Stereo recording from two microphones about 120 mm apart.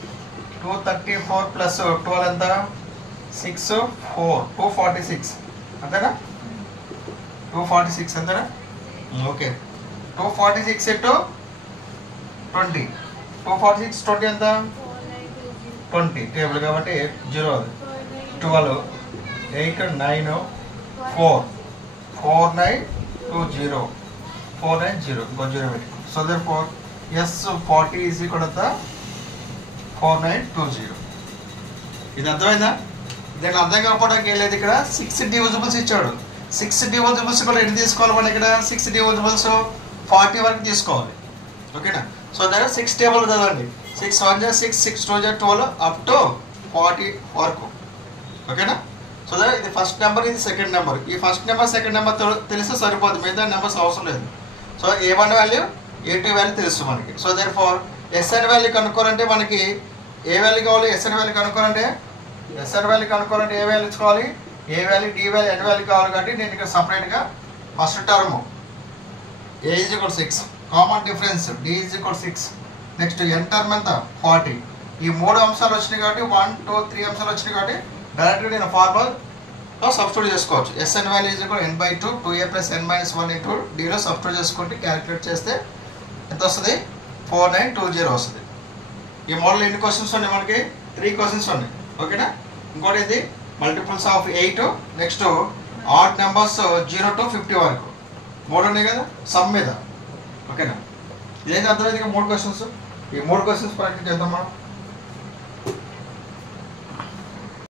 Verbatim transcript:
two thirty four plus twelve ఎంత six four two forty six అంతేనా two forty six అంతేనా okay two forty six into twenty two forty six twenty ఎంత twenty table కాబట్టి zero అది twelve eight nine four four nine two zero four nine zero ఇంకో zero పెట్టుకో so there four yes forty easy కూడా four nine two zero ఇది అర్థమైందా దీంట్లో అర్థం కాకపోవడానికి ఏం లేదు ఇక్కడ సిక్స్ డివిజిబుల్స్ ఇచ్చాడు సిక్స్ డివిజిబుల్స్ కూడా ఎన్ని తీసుకోవాలి మనం ఇక్కడ సిక్స్ డివిజిబుల్స్ ఫార్టీ వరకు తీసుకోవాలి ఓకేనా సో దగ్గర సిక్స్ టేబుల్ చదవండి సిక్స్ వన్ జా సిక్స్ సిక్స్ టూ జా ట్వెల్వ్ అప్ టు ఫార్టీ వరకు ఓకేనా సో దగ్గర ఇది ఫస్ట్ నెంబర్ ఇది సెకండ్ నెంబర్ ఈ ఫస్ట్ నెంబర్ సెకండ్ నెంబర్ తెలిస్తే సరిపోతుంది మిగతా నెంబర్స్ అవసరం లేదు సో ఏ వన్ వాల్యూ ఏ టూ వాల్యూ తెలుసు మనకి so there far SN value కనుక్కోవాలంటే మనకి ఏ వాల్యూ కావాలి ఎస్ఎన్ వాల్యూ కనుక్కోవాలంటే ఎస్ఎన్ వాల్యూ కనుక్కోవాలంటే ఏ వాల్యూ ఇచ్చుకోవాలి ఏ వాల్యూ డి వాల్యూ ఎన్ వాల్యూ కావాలి కాబట్టి నేను ఇక్కడ సపరేట్గా first term A is equal six common difference D is equal six next N term ఎంత ఫార్టీ ఈ మూడు అంశాలు వచ్చినాయి కాబట్టి వన్ టూ త్రీ అంశాలు వచ్చినాయి కాబట్టి డైరెక్ట్గా నేను ఫార్ములాలో సబ్స్టిట్యూట్ చేసుకోవచ్చు SN value is equal N by two two A plus N minus one into డీలో సబ్స్టిట్యూట్ చేసుకుంటే క్యాలిక్యులేట్ చేస్తే ఎంత వస్తుంది ఫోర్ నైన్ టూ జీరో వస్తుంది ఈ మోడల్ ఎన్ని క్వశ్చన్స్ ఉన్నాయి మనకి త్రీ క్వశ్చన్స్ ఉన్నాయి ఓకేనా ఇంకోటి ఇది multiples of eight next odd numbers zero to fifty వరకు మూడు ఉన్నాయి కదా సమ్ మీద ఓకేనా ఇదేంటి అర్థమైంది ఇక మూడు క్వశ్చన్స్ ఈ మూడు క్వశ్చన్స్ ప్రాక్టీస్ చేద్దాం మనం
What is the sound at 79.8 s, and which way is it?
Speech, 50° left (ahead or behind).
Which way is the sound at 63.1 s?
5° left (ahead or behind).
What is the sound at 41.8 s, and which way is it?
Speech, 45° left (ahead or behind).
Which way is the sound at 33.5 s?
40° left (ahead or behind).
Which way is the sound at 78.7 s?
25° left (ahead or behind).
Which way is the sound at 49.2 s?
40° left (ahead or behind).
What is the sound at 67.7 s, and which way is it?
Speech, 30° left (ahead or behind).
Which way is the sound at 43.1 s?
45° left (ahead or behind).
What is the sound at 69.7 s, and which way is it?
A man's voice, 40° left (ahead or behind).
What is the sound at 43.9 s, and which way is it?
A man's voice, 45° left (ahead or behind).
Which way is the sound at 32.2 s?
60° left (ahead or behind).